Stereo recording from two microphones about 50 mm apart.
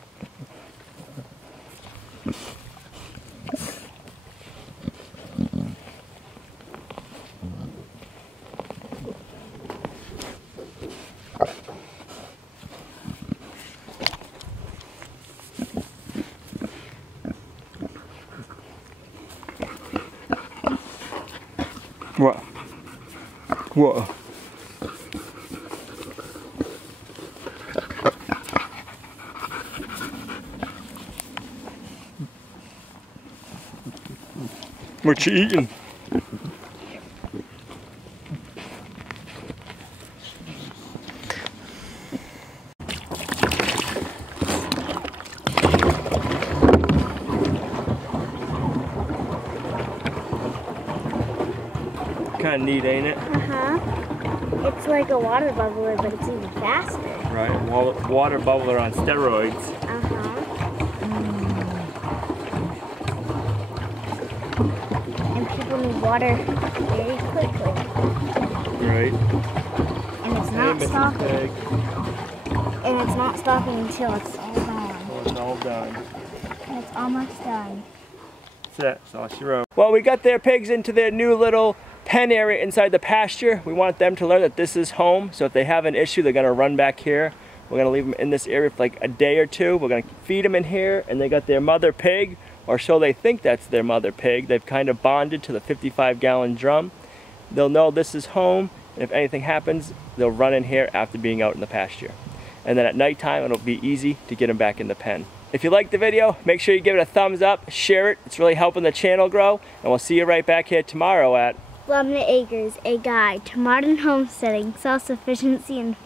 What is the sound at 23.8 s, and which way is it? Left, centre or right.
Speech, right.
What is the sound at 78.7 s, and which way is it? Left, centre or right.
Speech, right.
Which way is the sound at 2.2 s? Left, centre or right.
Centre.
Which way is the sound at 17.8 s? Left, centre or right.
Right.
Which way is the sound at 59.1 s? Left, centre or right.
Right.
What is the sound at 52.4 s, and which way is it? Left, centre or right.
Speech, right.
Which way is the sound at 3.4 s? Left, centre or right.
Left.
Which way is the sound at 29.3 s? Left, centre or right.
Left.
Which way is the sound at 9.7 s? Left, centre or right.
Centre.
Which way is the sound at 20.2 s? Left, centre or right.
Left.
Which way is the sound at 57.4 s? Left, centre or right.
Right.